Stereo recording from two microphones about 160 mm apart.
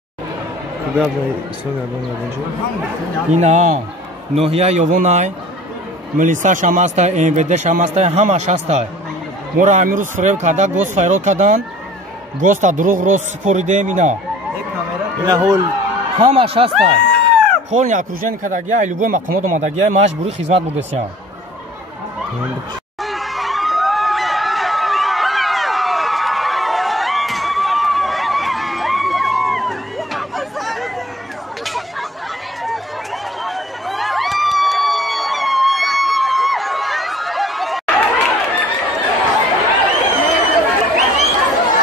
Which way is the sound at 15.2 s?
25° right (ahead or behind).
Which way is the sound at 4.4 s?
40° right (ahead or behind).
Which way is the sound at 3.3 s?
45° right (ahead or behind).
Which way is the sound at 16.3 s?
35° right (ahead or behind).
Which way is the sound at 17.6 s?
50° right (ahead or behind).